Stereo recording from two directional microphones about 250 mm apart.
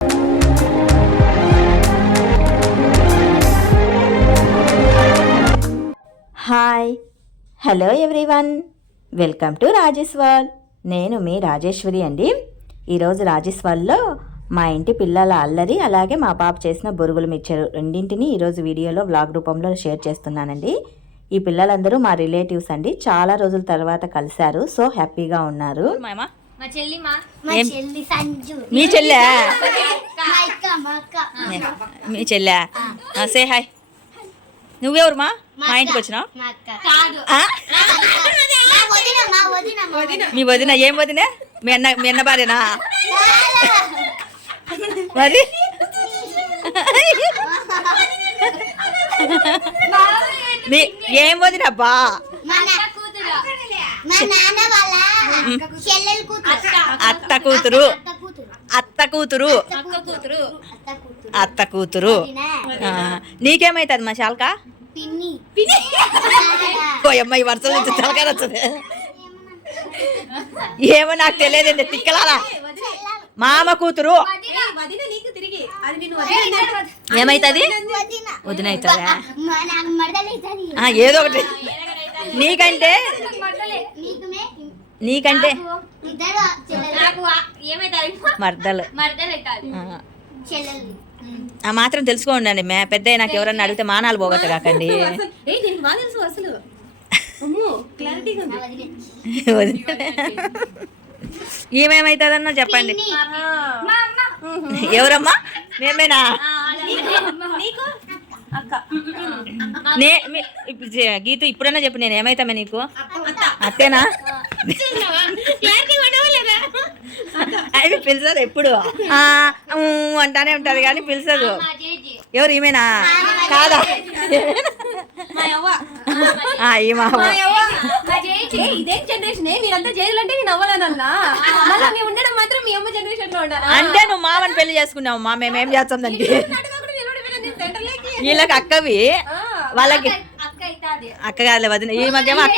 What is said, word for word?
Hi hello everyone, welcome to Rajesh world. నేను మీ రాజేశ్వరి అండి. ఈరోజు రాజేష్ వరల్డ్లో మా ఇంటి పిల్లల అల్లరి అలాగే మా పాప చేసిన బొరుగులు మిక్చర్ రెండింటిని ఈరోజు వీడియోలో వ్లాగ్ రూపంలో షేర్ చేస్తున్నానండి. ఈ పిల్లలందరూ మా రిలేటివ్స్ అండి. చాలా రోజుల తర్వాత కలిశారు, సో హ్యాపీగా ఉన్నారు. మీ చెల్లె మీ చెల్లె సే హాయ్. నువ్వెవరు మా మా ఇంటికి వచ్చినావు? మీ వదిన? ఏం వదిన? మీ అన్న మీ అన్న భార్యనా? మరి ఏం వదిన అబ్బా? అత్త కూతురు అత్త కూతురు అత్త కూతురు. నీకేమైతుంది మా శాల్క? అమ్మాయి వరుసల నుంచి తలకాయ వస్తుంది. ఏమో నాకు తెలియదండి. తిక్కలారా మామ కూతురు ఏమైతుంది? వదిన అవుతుందా? ఏదో ఒకటి. నీకంటే నీకంటే మర్దలు ఆ మాత్రం తెలుసుకోండి. మే పెద్ద నాకు ఎవరన్నా అడిగితే మానాలు పోగొట్ట కాకండి. ఏమేమైతుందన్నా చెప్పండి. ఎవరమ్మా? మేమేనా? గీత ఇప్పుడన్నా చెప్పు, నేను ఏమైతామే నీకు? అత్తేనా? అవి పిలిచదు ఎప్పుడు అంటానే ఉంటది కానీ పిలిచదు. ఎవరు? ఈమెనా? కాదా? అంటే నువ్వు మామని పెళ్లి చేసుకున్నావు. మా మేమేం చేస్తాం దానికి? వీళ్ళకి అక్కవి, వాళ్ళకి అక్క కాదులే వదిన. ఈ మధ్యేమో అక్క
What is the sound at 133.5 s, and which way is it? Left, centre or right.
A woman's voice, centre.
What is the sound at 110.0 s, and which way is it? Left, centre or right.
A woman's voice, centre.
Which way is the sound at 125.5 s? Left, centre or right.
Right.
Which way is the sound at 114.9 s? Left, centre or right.
Right.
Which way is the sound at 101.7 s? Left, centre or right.
Centre.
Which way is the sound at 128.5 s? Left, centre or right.
Centre.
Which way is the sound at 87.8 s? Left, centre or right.
Centre.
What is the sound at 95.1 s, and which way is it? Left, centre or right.
A woman's voice, right.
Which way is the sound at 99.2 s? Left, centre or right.
Centre.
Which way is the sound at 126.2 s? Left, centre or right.
Centre.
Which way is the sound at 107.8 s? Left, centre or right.
Centre.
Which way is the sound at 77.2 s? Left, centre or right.
Centre.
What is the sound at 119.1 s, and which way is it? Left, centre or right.
A woman's voice, centre.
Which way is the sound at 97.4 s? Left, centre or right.
Right.